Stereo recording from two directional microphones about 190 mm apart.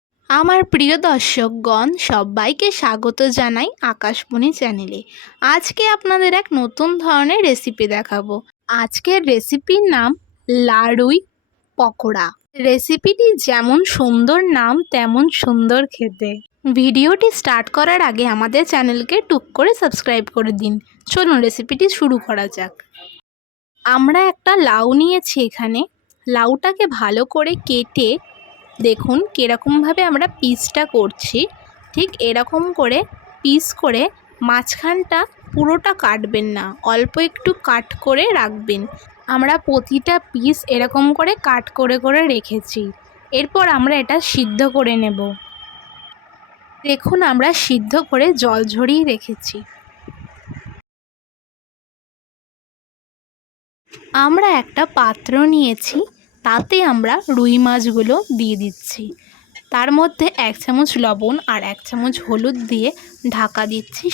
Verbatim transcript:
আমার প্রিয় দর্শকগণ, সবাইকে স্বাগত জানাই আকাশমণি চ্যানেলে। আজকে আপনাদের এক নতুন ধরনের রেসিপি দেখাবো। আজকের রেসিপির নাম লাড়ুই পকোড়া। রেসিপিটি যেমন সুন্দর নাম তেমন সুন্দর খেতে। ভিডিওটি স্টার্ট করার আগে আমাদের চ্যানেলকে টুক করে সাবস্ক্রাইব করে দিন। চলুন রেসিপিটি শুরু করা যাক। আমরা একটা লাউ নিয়েছি এখানে। লাউটাকে ভালো করে কেটে দেখুন কীরকমভাবে আমরা পিসটা করছি, ঠিক এরকম করে পিস করে মাঝখানটা পুরোটা কাটবেন না, অল্প একটু কাট করে রাখবেন। আমরা প্রতিটা পিস এরকম করে কাট করে করে রেখেছি। এরপর আমরা এটা সিদ্ধ করে নেব। দেখুন আমরা সিদ্ধ করে জল ঝরিয়ে রেখেছি। আমরা একটা পাত্র নিয়েছি, তাতে আমরা রুই মাছগুলো দিয়ে দিচ্ছি। তার মধ্যে এক চামচ লবণ আর এক চামচ হলুদ দিয়ে ঢাকা দিচ্ছি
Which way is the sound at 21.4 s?
50° left (ahead or behind).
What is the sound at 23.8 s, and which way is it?
Speech, 45° left (ahead or behind).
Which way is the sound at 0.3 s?
45° left (ahead or behind).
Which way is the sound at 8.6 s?
40° left (ahead or behind).